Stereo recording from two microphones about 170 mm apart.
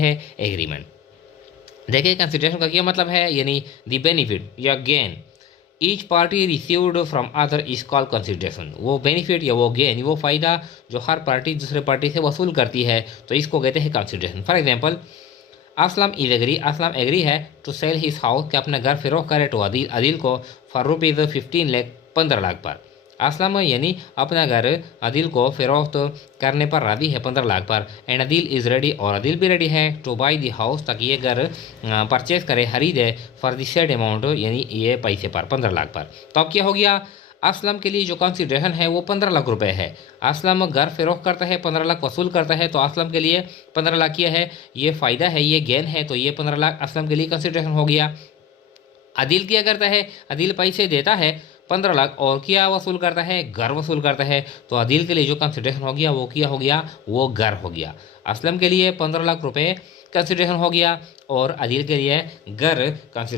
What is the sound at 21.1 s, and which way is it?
Speech, 25° left (ahead or behind).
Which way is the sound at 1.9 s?
40° left (ahead or behind).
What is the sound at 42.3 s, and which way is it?
Speech, 30° left (ahead or behind).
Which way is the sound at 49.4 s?
30° left (ahead or behind).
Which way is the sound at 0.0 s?
45° left (ahead or behind).